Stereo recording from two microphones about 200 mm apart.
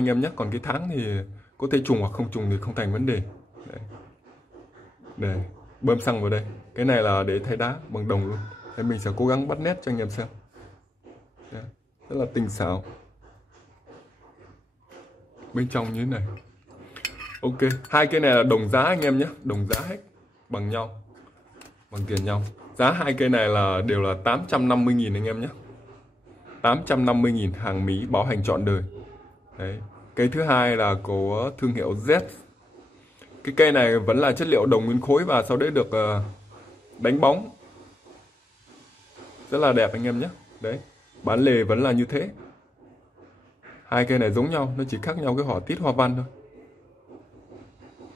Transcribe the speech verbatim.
anh em nhé. Còn cái tháng thì có thể trùng hoặc không trùng thì không thành vấn đề. Đấy. Để bơm xăng vào đây. Cái này là để thay đá bằng đồng luôn. Thế mình sẽ cố gắng bắt nét cho anh em xem. Đấy. Rất là tinh xảo. Bên trong như thế này. Ok, hai cái này là đồng giá anh em nhé, đồng giá hết, bằng nhau, bằng tiền nhau. Giá hai cây này là đều là tám trăm năm mươi nghìn anh em nhé. tám trăm năm mươi nghìn, hàng Mỹ, bảo hành trọn đời. Đấy. Cây thứ hai là của thương hiệu Z. Cái cây này vẫn là chất liệu đồng nguyên khối và sau đấy được đánh bóng. Rất là đẹp anh em nhé. Đấy, bán lề vẫn là như thế. Hai cây này giống nhau, nó chỉ khác nhau cái họa tiết hoa văn thôi.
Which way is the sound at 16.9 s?
10° left (ahead or behind).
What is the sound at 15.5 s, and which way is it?
A man's voice, 5° left (ahead or behind).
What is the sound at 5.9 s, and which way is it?
A man's voice, 10° left (ahead or behind).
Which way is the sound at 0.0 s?
10° left (ahead or behind).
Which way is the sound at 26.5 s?
10° left (ahead or behind).